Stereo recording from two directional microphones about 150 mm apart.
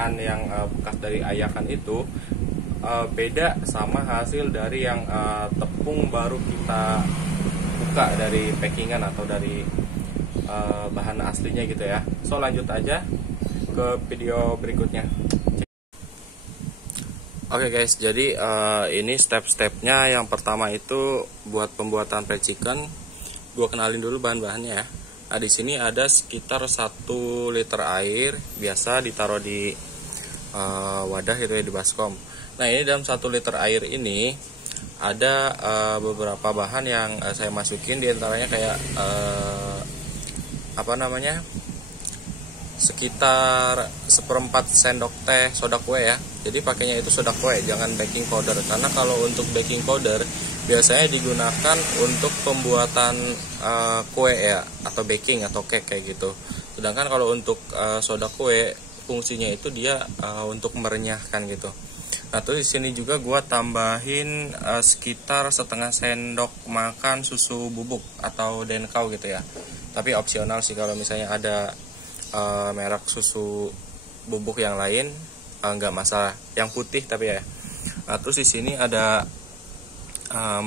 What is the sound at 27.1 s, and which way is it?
Speech, 30° right (ahead or behind).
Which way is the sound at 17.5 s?
25° right (ahead or behind).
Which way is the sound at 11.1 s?
15° right (ahead or behind).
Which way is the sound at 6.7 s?
15° right (ahead or behind).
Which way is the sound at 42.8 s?
30° right (ahead or behind).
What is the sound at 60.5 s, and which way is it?
Speech, 30° right (ahead or behind).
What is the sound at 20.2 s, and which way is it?
A man's voice, 20° right (ahead or behind).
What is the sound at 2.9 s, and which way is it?
Speech, 15° right (ahead or behind).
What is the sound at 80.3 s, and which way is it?
Speech, 15° right (ahead or behind).